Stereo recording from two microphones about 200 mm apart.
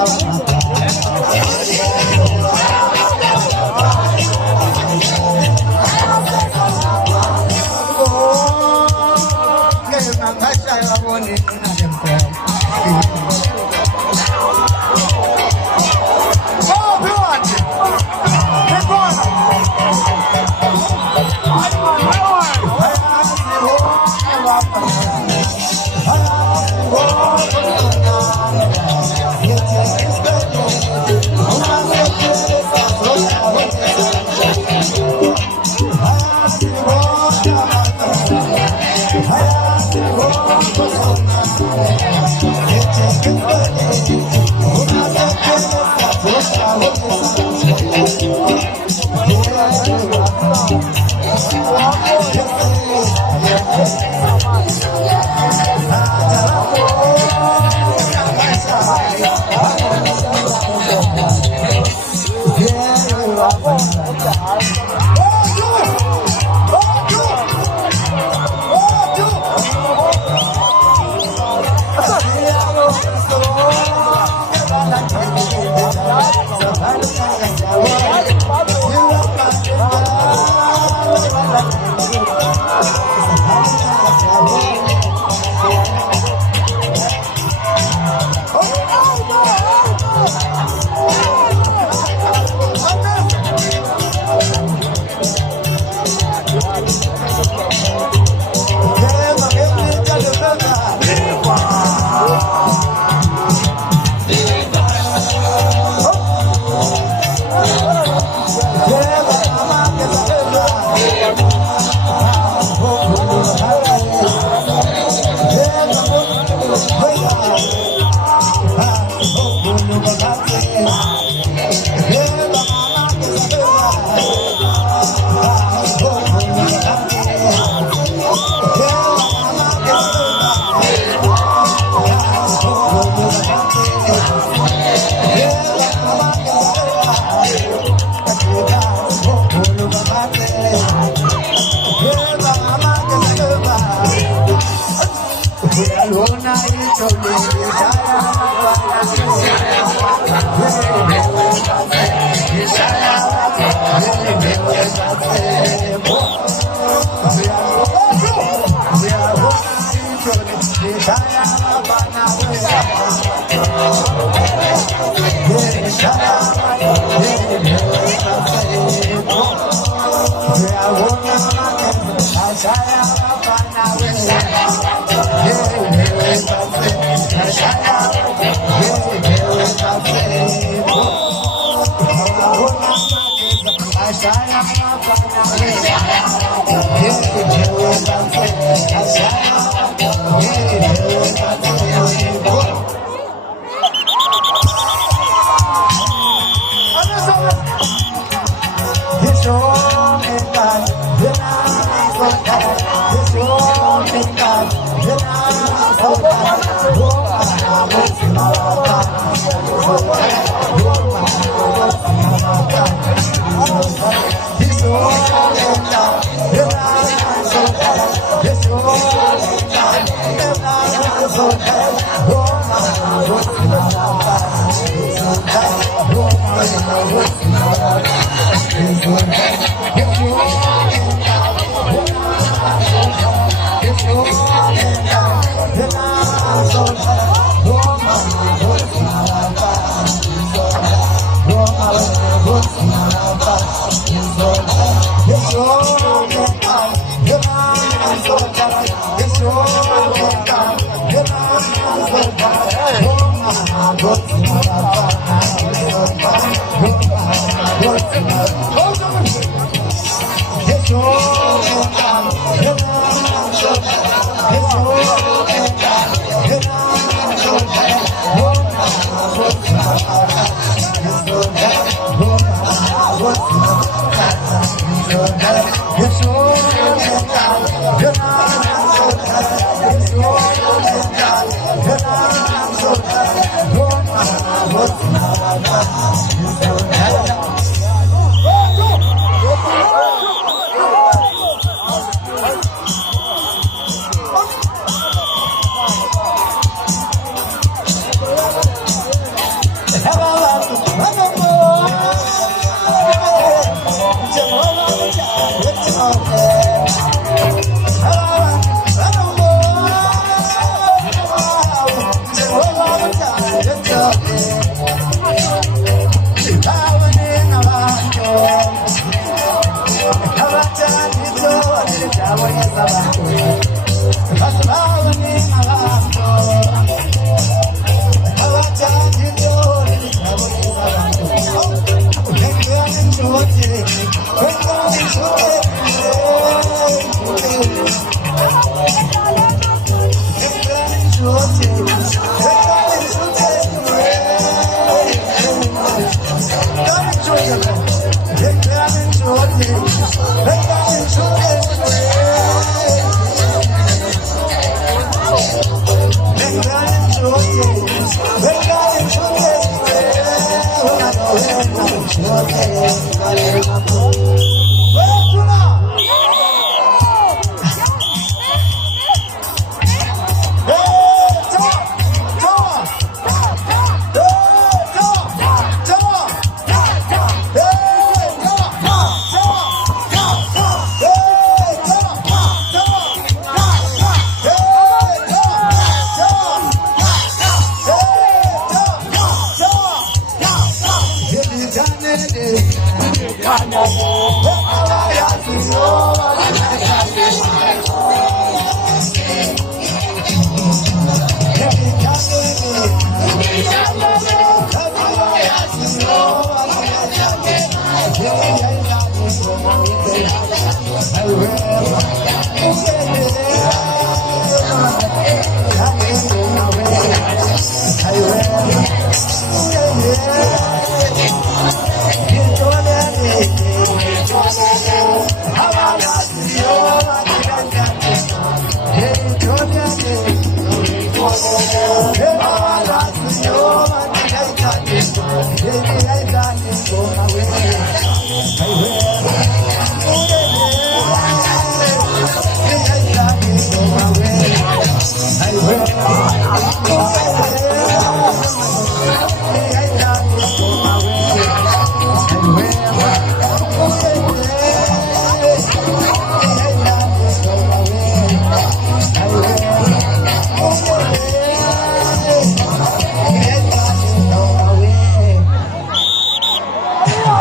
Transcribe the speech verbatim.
Yes,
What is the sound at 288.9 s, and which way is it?
Music, 45° left (ahead or behind).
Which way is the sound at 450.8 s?
45° left (ahead or behind).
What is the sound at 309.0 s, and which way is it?
Music, 40° left (ahead or behind).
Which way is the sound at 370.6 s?
40° left (ahead or behind).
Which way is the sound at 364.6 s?
35° left (ahead or behind).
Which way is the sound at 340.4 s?
40° left (ahead or behind).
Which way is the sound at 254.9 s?
40° left (ahead or behind).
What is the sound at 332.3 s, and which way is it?
Music, 40° left (ahead or behind).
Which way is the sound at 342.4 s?
35° left (ahead or behind).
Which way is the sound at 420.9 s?
35° left (ahead or behind).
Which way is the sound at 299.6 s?
35° left (ahead or behind).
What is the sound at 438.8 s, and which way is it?
Music, 40° left (ahead or behind).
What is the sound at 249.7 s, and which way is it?
Music, 40° left (ahead or behind).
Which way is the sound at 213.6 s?
35° left (ahead or behind).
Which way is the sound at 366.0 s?
40° left (ahead or behind).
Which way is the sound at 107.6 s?
30° left (ahead or behind).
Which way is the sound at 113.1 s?
30° left (ahead or behind).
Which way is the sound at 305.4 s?
35° left (ahead or behind).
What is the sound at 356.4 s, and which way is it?
Music, 35° left (ahead or behind).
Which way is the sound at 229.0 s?
55° left (ahead or behind).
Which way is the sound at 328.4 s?
40° left (ahead or behind).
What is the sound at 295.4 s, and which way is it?
Music, 35° left (ahead or behind).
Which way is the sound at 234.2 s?
60° left (ahead or behind).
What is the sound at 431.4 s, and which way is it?
Music, 40° left (ahead or behind).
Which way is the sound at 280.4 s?
40° left (ahead or behind).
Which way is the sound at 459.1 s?
45° left (ahead or behind).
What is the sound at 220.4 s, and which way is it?
Music, 35° left (ahead or behind).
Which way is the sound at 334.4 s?
40° left (ahead or behind).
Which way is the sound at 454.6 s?
45° left (ahead or behind).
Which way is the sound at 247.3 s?
35° left (ahead or behind).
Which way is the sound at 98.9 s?
35° left (ahead or behind).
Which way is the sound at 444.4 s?
40° left (ahead or behind).